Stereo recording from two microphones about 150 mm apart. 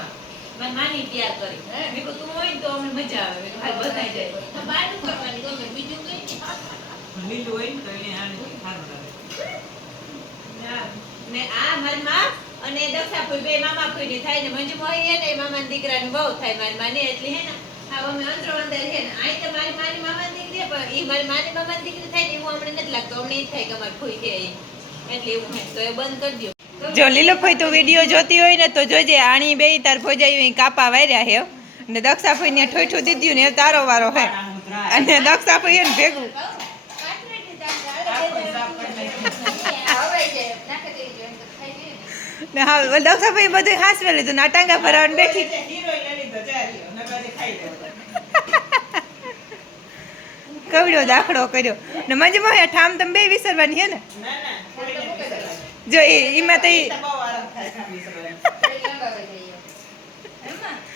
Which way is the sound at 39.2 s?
10° right (ahead or behind).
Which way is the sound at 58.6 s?
5° right (ahead or behind).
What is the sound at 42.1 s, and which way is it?
A woman's voice, 20° right (ahead or behind).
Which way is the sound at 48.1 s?
5° right (ahead or behind).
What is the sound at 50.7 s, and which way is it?
A woman's voice, 15° right (ahead or behind).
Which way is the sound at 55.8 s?
10° right (ahead or behind).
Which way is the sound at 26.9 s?
15° right (ahead or behind).